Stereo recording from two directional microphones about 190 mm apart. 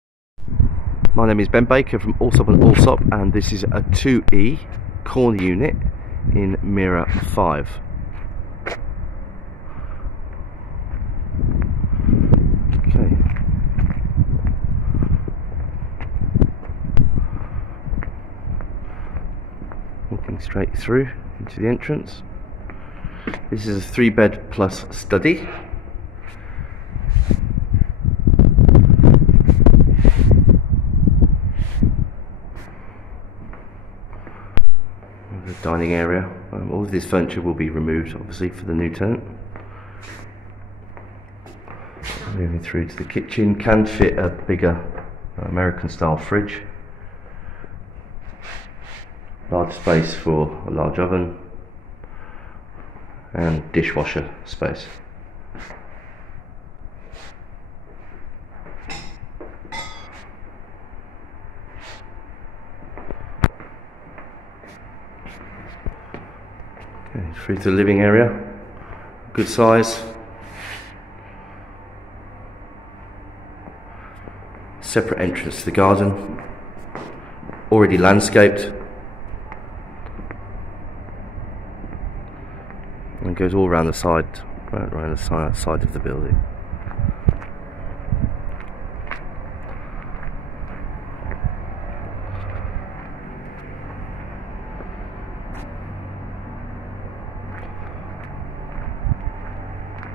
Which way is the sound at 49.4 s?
10° right (ahead or behind).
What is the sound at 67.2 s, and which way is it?
Speech, centre (ahead or behind).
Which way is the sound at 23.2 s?
5° left (ahead or behind).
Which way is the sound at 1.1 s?
5° left (ahead or behind).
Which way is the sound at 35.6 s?
5° left (ahead or behind).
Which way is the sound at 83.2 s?
5° left (ahead or behind).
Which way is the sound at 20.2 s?
Centre (ahead or behind).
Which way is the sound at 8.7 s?
20° left (ahead or behind).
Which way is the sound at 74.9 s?
5° left (ahead or behind).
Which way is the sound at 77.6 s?
5° left (ahead or behind).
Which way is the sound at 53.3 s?
5° left (ahead or behind).